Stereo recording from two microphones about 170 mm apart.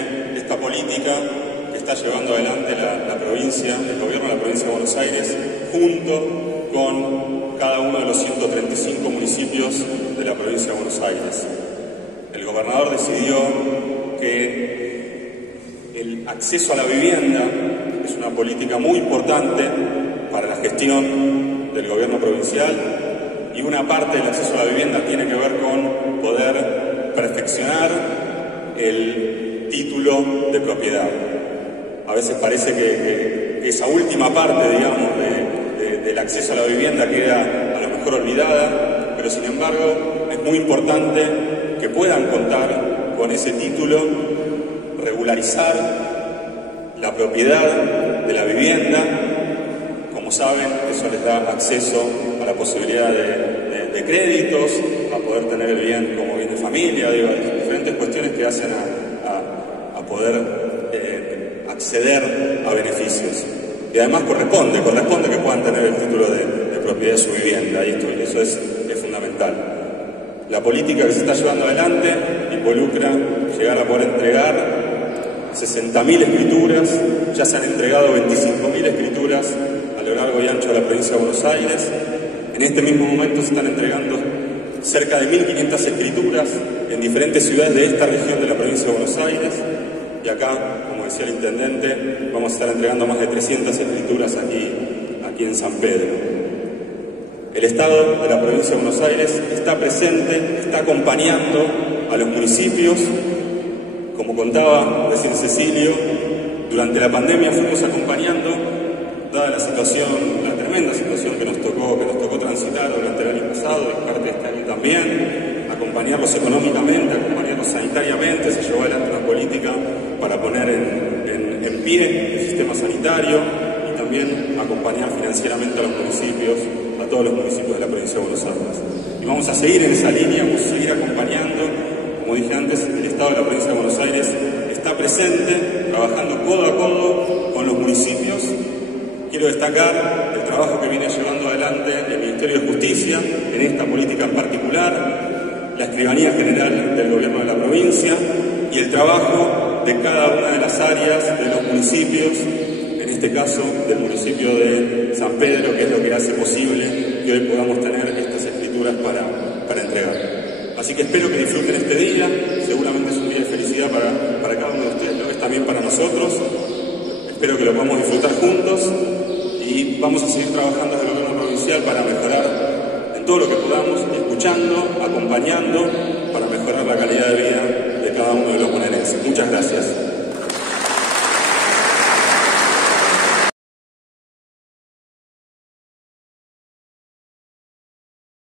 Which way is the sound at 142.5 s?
35° left (ahead or behind).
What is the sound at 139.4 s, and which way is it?
A man's voice, 35° left (ahead or behind).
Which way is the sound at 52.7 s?
35° left (ahead or behind).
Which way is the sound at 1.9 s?
35° left (ahead or behind).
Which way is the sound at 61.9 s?
35° left (ahead or behind).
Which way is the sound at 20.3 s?
35° left (ahead or behind).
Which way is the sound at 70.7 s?
35° left (ahead or behind).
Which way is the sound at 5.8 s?
35° left (ahead or behind).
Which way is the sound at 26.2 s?
35° left (ahead or behind).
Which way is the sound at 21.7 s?
35° left (ahead or behind).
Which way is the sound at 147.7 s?
35° left (ahead or behind).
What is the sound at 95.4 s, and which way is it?
A man's voice, 35° left (ahead or behind).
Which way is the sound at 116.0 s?
35° left (ahead or behind).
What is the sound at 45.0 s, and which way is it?
A man's voice, 35° left (ahead or behind).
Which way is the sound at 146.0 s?
35° left (ahead or behind).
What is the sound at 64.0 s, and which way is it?
A man's voice, 35° left (ahead or behind).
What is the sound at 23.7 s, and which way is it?
A man's voice, 35° left (ahead or behind).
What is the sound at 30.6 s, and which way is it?
A man's voice, 35° left (ahead or behind).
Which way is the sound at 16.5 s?
35° left (ahead or behind).